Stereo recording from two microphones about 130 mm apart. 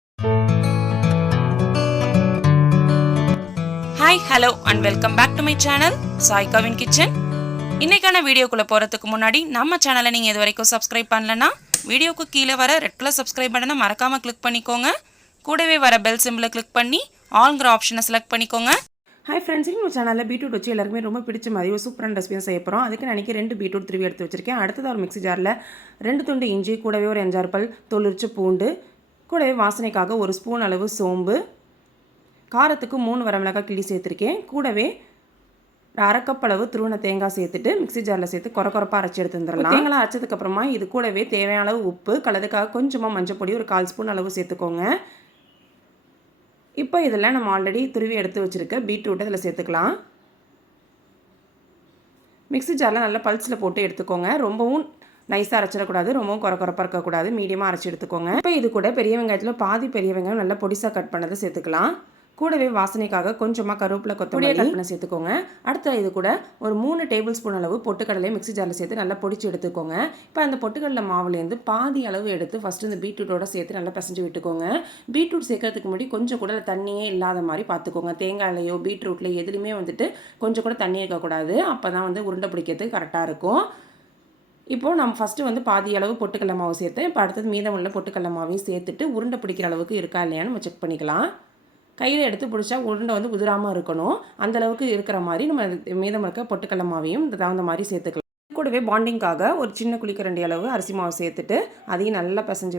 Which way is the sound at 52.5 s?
25° right (ahead or behind).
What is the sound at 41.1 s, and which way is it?
Speech, 25° right (ahead or behind).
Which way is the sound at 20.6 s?
20° right (ahead or behind).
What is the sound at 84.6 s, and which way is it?
A woman's voice, 35° right (ahead or behind).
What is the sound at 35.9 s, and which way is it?
Speech, 25° right (ahead or behind).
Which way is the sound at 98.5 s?
20° right (ahead or behind).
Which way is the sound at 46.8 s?
25° right (ahead or behind).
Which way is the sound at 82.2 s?
35° right (ahead or behind).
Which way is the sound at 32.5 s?
25° right (ahead or behind).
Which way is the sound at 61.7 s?
30° right (ahead or behind).